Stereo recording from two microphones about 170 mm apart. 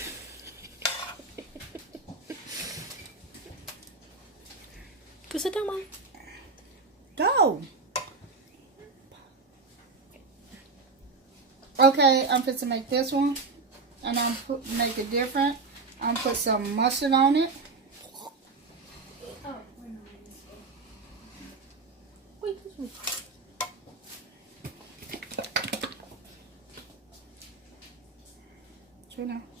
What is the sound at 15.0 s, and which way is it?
Speech, 60° right (ahead or behind).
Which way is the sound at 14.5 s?
50° right (ahead or behind).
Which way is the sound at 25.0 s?
75° right (ahead or behind).